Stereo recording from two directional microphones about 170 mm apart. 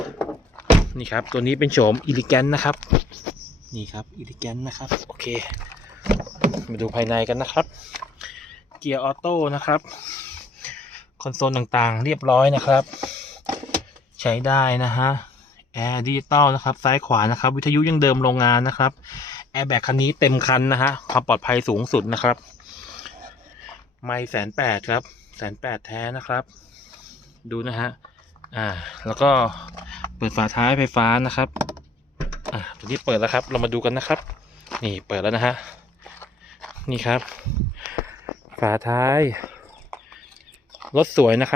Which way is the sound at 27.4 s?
Centre (ahead or behind).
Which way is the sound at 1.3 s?
5° left (ahead or behind).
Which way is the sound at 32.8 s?
5° right (ahead or behind).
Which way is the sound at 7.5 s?
Centre (ahead or behind).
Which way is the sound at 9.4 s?
10° left (ahead or behind).